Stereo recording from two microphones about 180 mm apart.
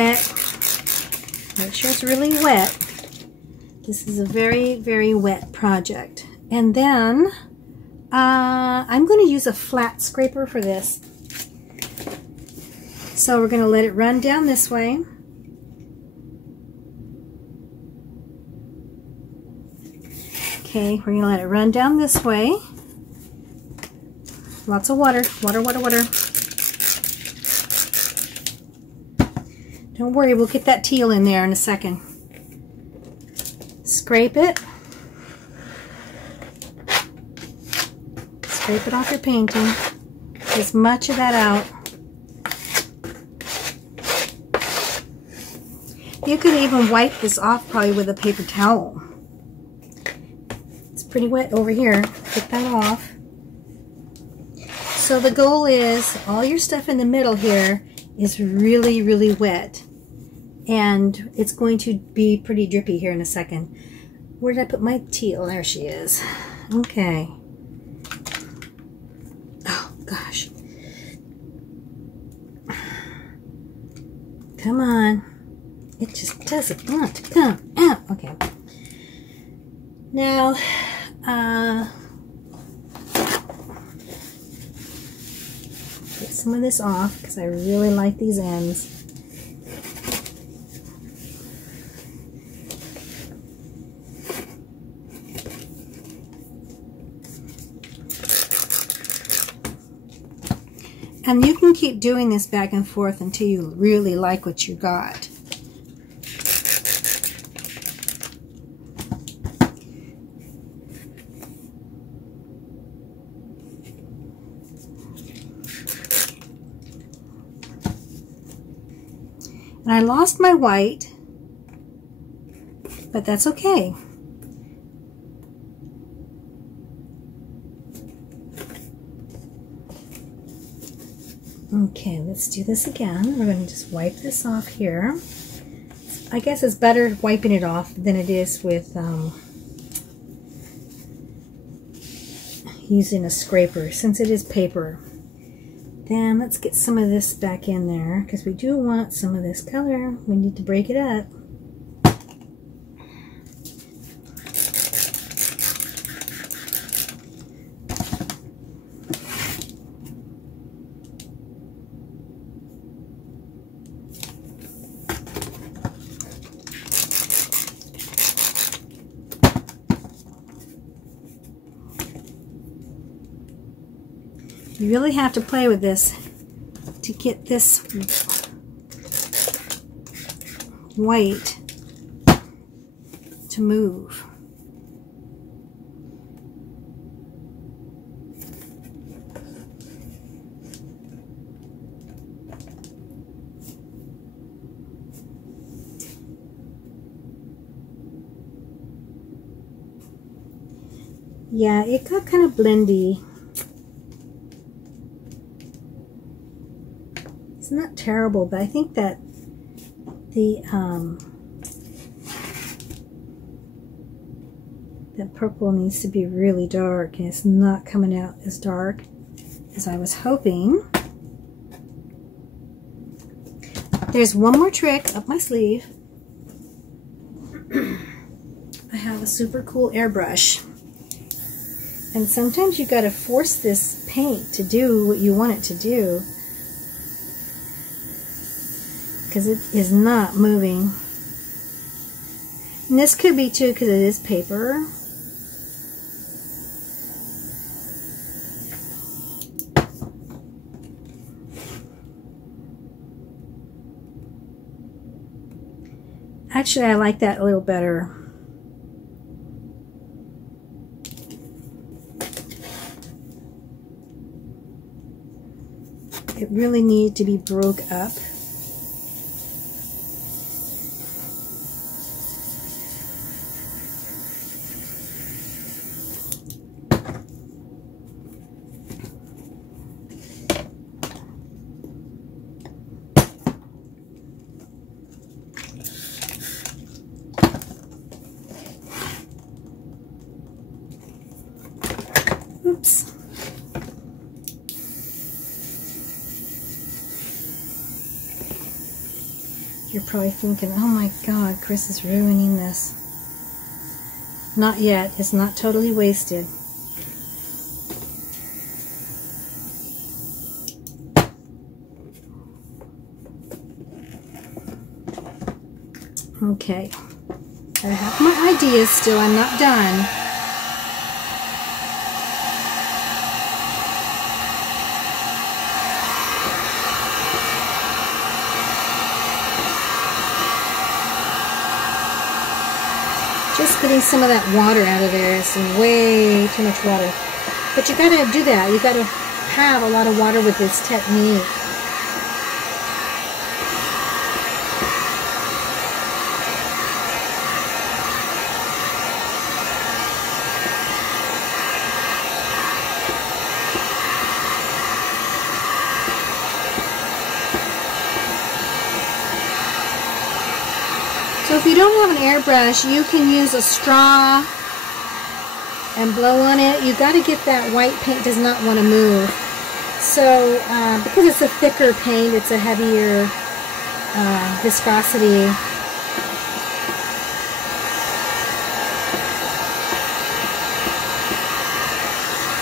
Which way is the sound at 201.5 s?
20° left (ahead or behind).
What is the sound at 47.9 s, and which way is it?
Speech, 10° left (ahead or behind).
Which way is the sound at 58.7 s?
35° left (ahead or behind).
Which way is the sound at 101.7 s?
15° left (ahead or behind).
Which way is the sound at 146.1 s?
50° left (ahead or behind).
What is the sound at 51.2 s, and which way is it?
Speech, 20° left (ahead or behind).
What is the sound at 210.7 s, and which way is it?
Speech, 25° left (ahead or behind).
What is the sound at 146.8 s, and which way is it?
A woman's voice, 30° left (ahead or behind).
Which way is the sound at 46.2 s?
5° left (ahead or behind).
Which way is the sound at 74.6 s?
15° left (ahead or behind).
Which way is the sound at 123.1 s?
20° left (ahead or behind).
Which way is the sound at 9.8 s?
15° right (ahead or behind).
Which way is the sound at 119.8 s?
15° left (ahead or behind).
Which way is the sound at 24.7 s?
25° left (ahead or behind).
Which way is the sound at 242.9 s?
10° left (ahead or behind).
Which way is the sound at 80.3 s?
30° left (ahead or behind).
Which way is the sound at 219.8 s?
20° left (ahead or behind).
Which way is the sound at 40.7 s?
20° left (ahead or behind).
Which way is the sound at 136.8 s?
Centre (ahead or behind).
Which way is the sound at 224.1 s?
25° left (ahead or behind).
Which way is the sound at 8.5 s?
30° left (ahead or behind).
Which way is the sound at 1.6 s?
10° left (ahead or behind).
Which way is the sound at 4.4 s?
40° left (ahead or behind).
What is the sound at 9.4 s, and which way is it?
A woman's voice, centre (ahead or behind).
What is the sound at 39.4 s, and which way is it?
Speech, 5° left (ahead or behind).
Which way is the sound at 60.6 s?
10° left (ahead or behind).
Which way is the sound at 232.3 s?
10° left (ahead or behind).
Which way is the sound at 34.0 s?
20° left (ahead or behind).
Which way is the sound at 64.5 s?
40° left (ahead or behind).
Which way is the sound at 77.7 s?
20° left (ahead or behind).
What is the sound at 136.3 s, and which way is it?
A woman's voice, 10° left (ahead or behind).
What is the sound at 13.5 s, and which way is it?
Speech, 40° left (ahead or behind).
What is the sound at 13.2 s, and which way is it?
A woman's voice, 20° left (ahead or behind).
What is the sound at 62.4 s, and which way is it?
Speech, 45° left (ahead or behind).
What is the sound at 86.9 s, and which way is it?
A woman's voice, 15° left (ahead or behind).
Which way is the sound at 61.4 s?
30° left (ahead or behind).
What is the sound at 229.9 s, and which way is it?
Speech, 55° left (ahead or behind).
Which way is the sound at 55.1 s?
25° left (ahead or behind).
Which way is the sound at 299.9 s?
25° left (ahead or behind).